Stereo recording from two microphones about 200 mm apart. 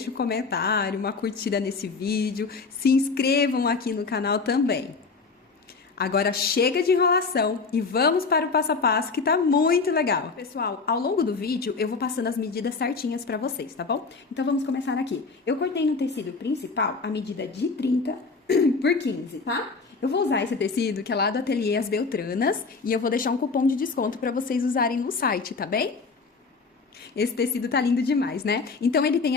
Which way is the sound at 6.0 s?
50° left (ahead or behind).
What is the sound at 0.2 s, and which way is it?
A woman's voice, 50° left (ahead or behind).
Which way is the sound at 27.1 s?
50° left (ahead or behind).